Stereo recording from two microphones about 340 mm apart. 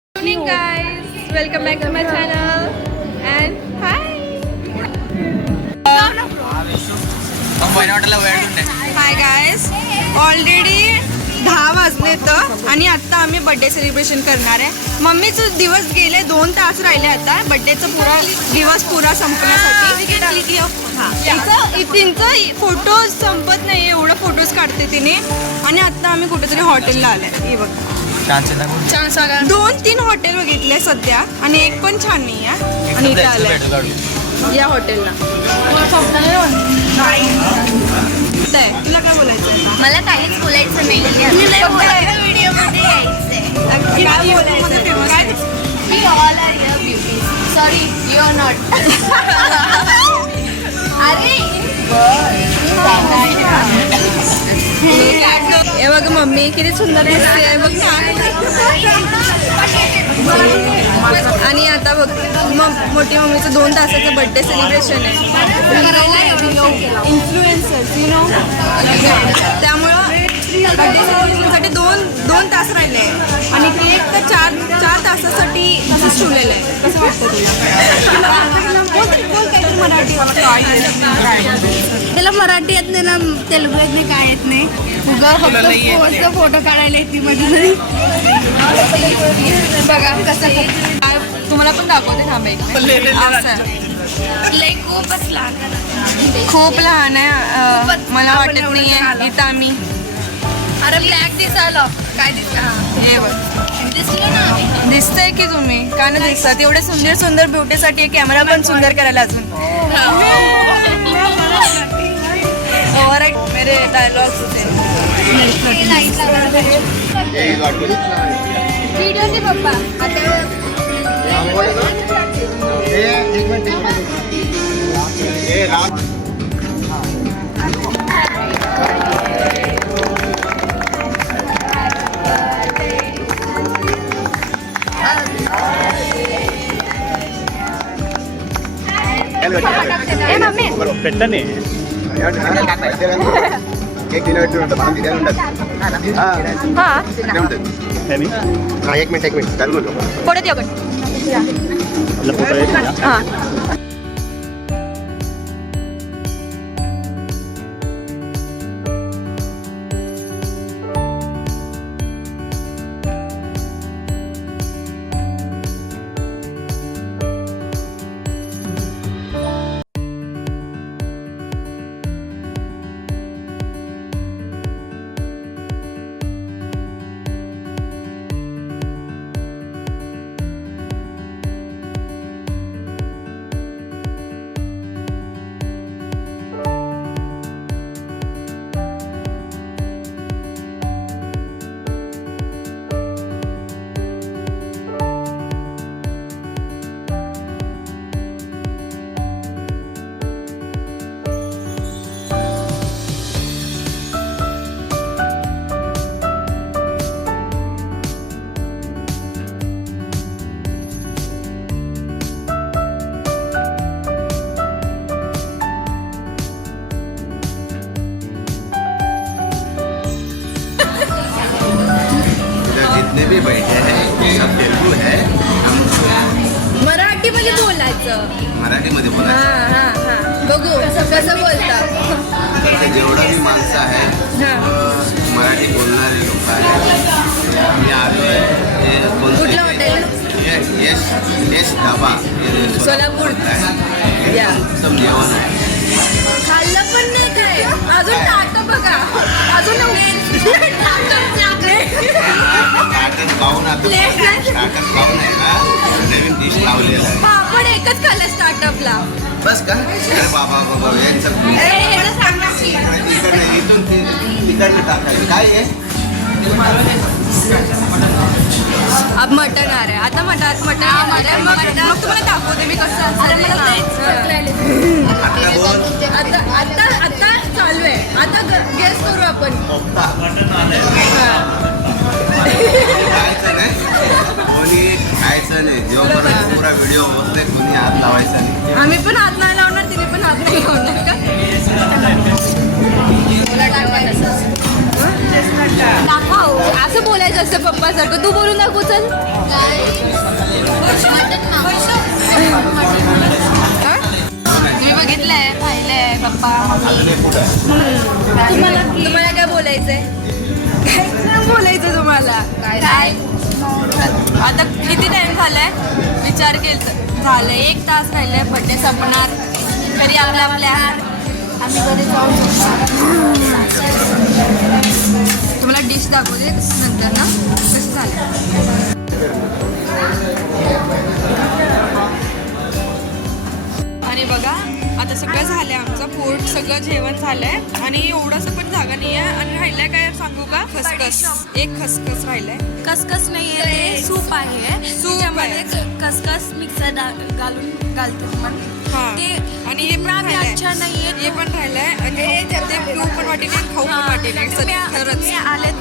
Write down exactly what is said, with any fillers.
Morning guys, welcome back to my channel and hi. Hi guys, already दहा वाजले तर आणि आता आम्ही बर्थडे सेलिब्रेशन करणार आहे. मम्मीचं दिवस गेले दोन तास राहिले आता बर्थडेचा पुरा दिवस पुरा संपण्यासाठी. तिचं फोटोज संपत नाही एवढं फोटोज काढते तिने आणि आता आम्ही कुठेतरी हॉटेलला आलोय. हे बघ दोन तीन हॉटेल बघितले सध्या आणि एक पण छान नाही आहे आणि इथे आलंय या हॉटेलला. तुला काय बोलायचं? मला काहीच बोलायचं नाही. व्हिडिओमध्ये यायचंय काय बोलायचं? We all R here ब्युटीज. Sorry you R not. अरे हे बघ मम्मी किती सुंदर आहे बघ ना. आणि आता बघ मग मोठी मम्मीचं दोन तासाचं बर्थडे सेलिब्रेशन आहे. इन्फ्लुएन्सर्स यू नो त्यामुळं बर्थडे सेलिब्रेशनसाठी दोन दोन तास राहिले आहे आणि केक तर चार चार तासासाठी असंच ठेवलेलं आहे. कसं वाटतं तुला? बोल काहीतरी मराठी. त्याला मराठी येत नाही ना तेलुगू येत नाही काय येत नाही. उगा फक्त फोटो काढायला येते मध्ये. बघा कसं तुम्हाला पण दाखवते थांबा एक खूपच लहान खूप लहान आहे मला वाटत नाही आहे इथं आम्ही. अरे ब्लॅक दिसायला काय दिसतं हे बघ दिसतंय की तुम्ही का ना दिसतात. एवढे सुंदर सुंदर ब्युटीसाठी कॅमेरा पण सुंदर करायला अजून ओव्हर मेरे डायलॉग्स होते. वीडियो नहीं पप्पा आते ये एक मिनट ये रात ए मम्मी పెట్టనే केक दिल्यावर ఉంటుంది మనం दिल्यावर ఉంటుంది. हां हां ఉంటుంది. ఏమి हां एक मिनिट एक मिनिट चालू करू फोटो दियो पण आपला फोटो आहे हां जितने भी बैठे हैं सब तेलुगू है. मराठी मध्ये बोलायचं. मराठी मध्ये बोलायचं. बघू कसं बोलता. जेवढं भी माणसं आहे मराठी बोलणारे लोक आहेत. मी आलोय कुठलं हॉटेल? यश यश ढाबा सोलापूर. उत्तम जेवण आहे. खाल्लं पण नाही काय अजून. ताट बघा अजून नवीन डिश लावलेला आहे. आपण एकच खाल्लं स्टार्टअपला. बस का? अरे बाबा बाबा इथून तिकडनं टाकायचं. काय आहे? अब मटन आ रहा है. आता मटन मटन मटन मग तुम्हाला दाखवते मी कसं. आता आता आता चालू आहे. आता गेस करू आपण. कोणी खायचं नाही. जोपर्यंत पुरा व्हिडिओ होत नाही कोणी हात लावायचा नाही. आम्ही पण हात नाही लावणार. तिने पण हात नाही लावणार का? दाखव असं बोलायचं असतं पप्पासारखं. तू बोलून दाखव. चल तुम्ही बघितलंय पाहिलंय पप्पा. तुम्हाला तुम्हाला काय बोलायचंय? काय बोलायचं तुम्हाला? काय आता किती टाइम झालाय? विचार केलं झालं एक तास राहिलाय. बड्डे संपणार तरी आपल्या आपल्या आम्ही घरी जाऊ शकतो. तुम्हाला डिश दाखवते नंतर ना कसं झालं. आणि बघा आता सगळं झालंय. आमचं पोट सगळं जेवण झालंय आणि एवढंसं पण जागा नाही आहे. आणि राहिलंय काय सांगू का? खसखस. एक खसखस राहिलंय. खसखस नाही आहे, सूप आहे. सूपमध्ये खसखस मिक्सर घालून घालतो आपण. ते आणि हे पण अच्छा नाही आहे. हे पण राहिलंय. आणि ते ब्लू पण वाटेल खाऊ पण वाटेल. खरंच आले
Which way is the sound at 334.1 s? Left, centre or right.
Right.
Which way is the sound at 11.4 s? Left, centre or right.
Right.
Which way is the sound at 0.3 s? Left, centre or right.
Centre.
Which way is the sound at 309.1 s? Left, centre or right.
Right.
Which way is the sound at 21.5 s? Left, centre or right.
Right.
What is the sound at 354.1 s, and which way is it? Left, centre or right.
Music, right.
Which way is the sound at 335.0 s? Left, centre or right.
Right.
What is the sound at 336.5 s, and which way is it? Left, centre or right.
Speech, right.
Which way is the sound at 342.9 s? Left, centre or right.
Right.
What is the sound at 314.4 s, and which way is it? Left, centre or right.
Speech, right.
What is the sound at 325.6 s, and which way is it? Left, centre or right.
A woman's voice, right.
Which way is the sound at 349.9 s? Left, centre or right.
Right.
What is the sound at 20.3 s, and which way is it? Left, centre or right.
Speech, right.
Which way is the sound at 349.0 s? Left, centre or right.
Right.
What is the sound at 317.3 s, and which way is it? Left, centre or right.
A woman's voice, right.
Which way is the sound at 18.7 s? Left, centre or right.
Right.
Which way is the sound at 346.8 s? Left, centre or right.
Right.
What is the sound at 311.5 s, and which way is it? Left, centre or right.
Music, right.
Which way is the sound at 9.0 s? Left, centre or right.
Right.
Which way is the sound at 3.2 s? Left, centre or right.
Centre.